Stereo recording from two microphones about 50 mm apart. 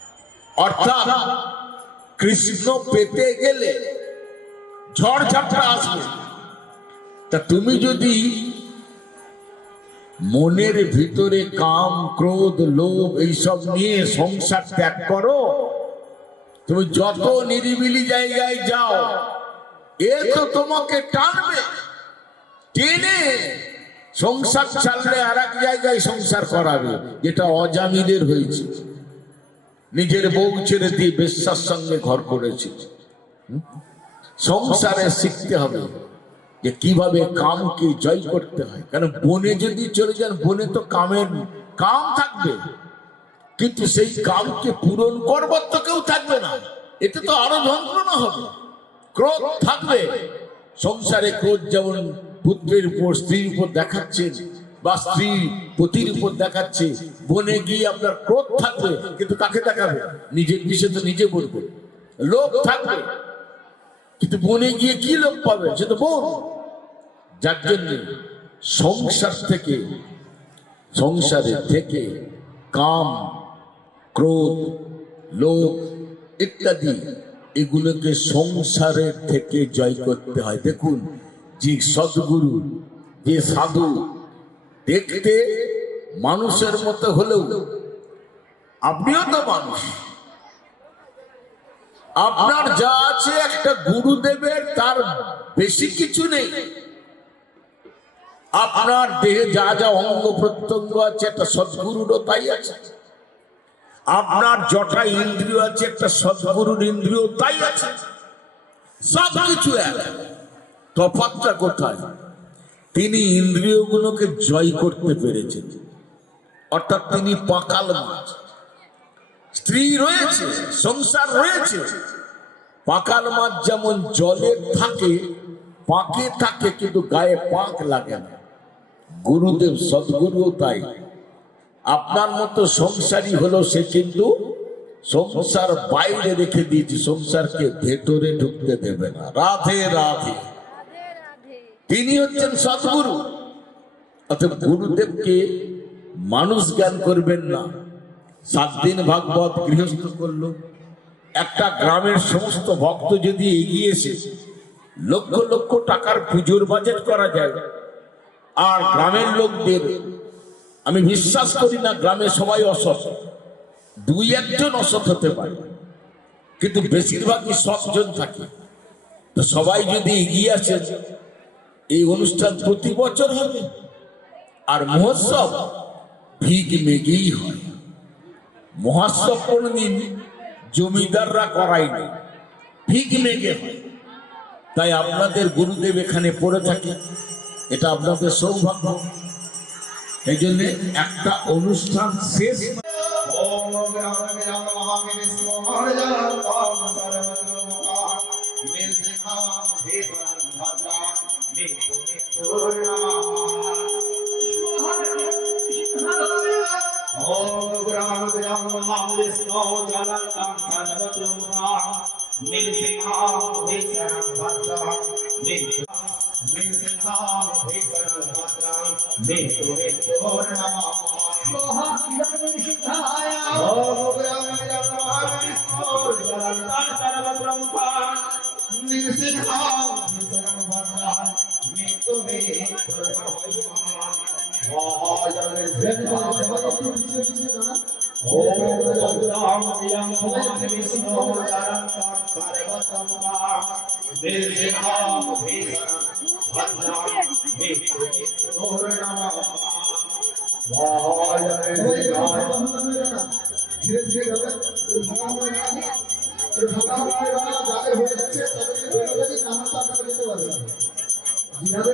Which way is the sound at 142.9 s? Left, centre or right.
Left.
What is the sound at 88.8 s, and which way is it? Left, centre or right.
A man's voice, left.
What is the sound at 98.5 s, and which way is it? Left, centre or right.
A man's voice, left.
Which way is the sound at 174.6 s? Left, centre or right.
Left.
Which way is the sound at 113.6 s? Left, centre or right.
Left.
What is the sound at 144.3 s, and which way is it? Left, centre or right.
A man's voice, centre.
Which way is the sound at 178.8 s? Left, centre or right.
Left.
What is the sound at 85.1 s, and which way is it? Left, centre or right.
A man's voice, left.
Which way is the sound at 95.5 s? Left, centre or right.
Left.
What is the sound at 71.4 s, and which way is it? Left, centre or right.
A man's voice, left.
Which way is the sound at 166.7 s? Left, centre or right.
Left.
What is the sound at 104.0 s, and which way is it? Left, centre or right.
A man's voice, left.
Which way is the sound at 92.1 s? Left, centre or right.
Left.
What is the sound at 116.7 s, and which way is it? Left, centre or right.
A man's voice, left.